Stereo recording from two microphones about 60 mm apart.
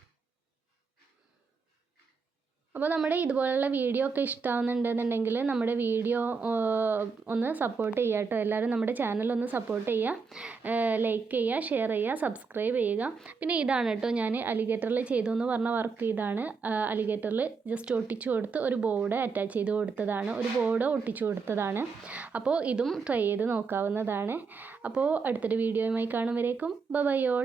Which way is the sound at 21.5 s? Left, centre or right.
Right.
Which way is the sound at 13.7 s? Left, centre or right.
Centre.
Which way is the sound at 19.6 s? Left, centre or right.
Right.